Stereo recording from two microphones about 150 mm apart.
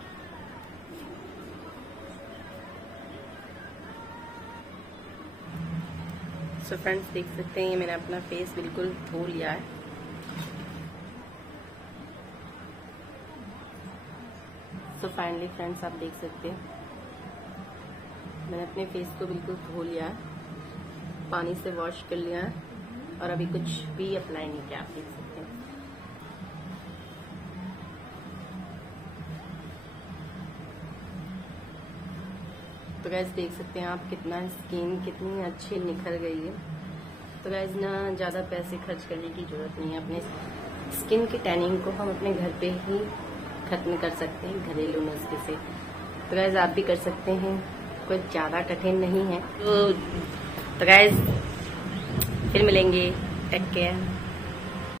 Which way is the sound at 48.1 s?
5° left (ahead or behind).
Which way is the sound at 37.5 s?
5° left (ahead or behind).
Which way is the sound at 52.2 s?
10° left (ahead or behind).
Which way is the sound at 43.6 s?
5° left (ahead or behind).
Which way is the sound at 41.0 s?
Centre (ahead or behind).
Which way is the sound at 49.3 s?
10° left (ahead or behind).